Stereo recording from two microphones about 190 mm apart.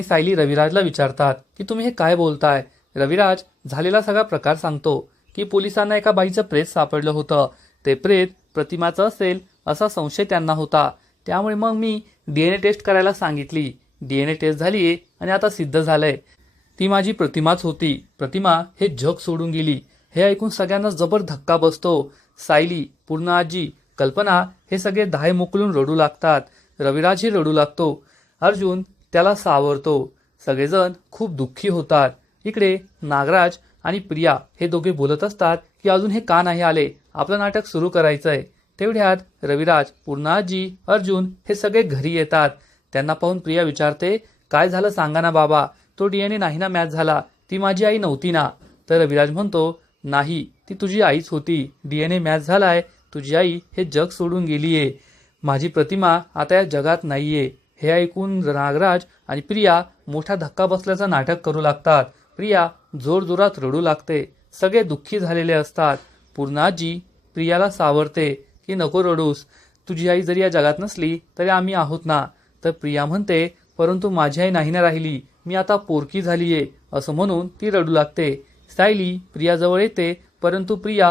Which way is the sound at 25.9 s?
15° right (ahead or behind).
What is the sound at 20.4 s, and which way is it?
Speech, 15° right (ahead or behind).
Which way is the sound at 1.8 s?
15° right (ahead or behind).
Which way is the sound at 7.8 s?
15° right (ahead or behind).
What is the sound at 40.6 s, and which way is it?
Speech, 20° right (ahead or behind).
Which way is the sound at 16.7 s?
5° left (ahead or behind).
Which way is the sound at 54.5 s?
20° right (ahead or behind).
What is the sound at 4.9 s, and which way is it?
Speech, 5° left (ahead or behind).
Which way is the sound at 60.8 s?
20° right (ahead or behind).